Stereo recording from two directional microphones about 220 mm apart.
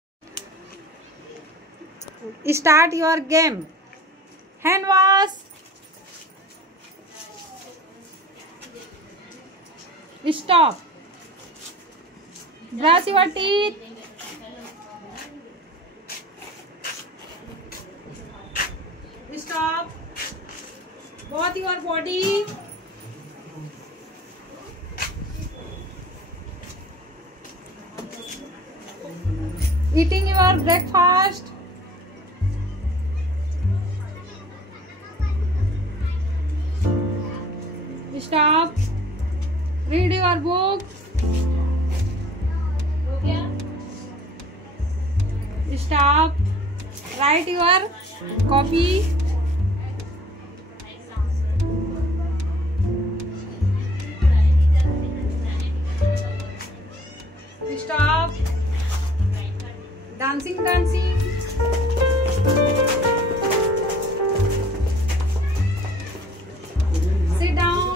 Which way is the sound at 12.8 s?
25° right (ahead or behind).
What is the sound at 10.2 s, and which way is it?
A woman's voice, 25° right (ahead or behind).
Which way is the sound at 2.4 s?
10° right (ahead or behind).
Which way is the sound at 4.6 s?
15° right (ahead or behind).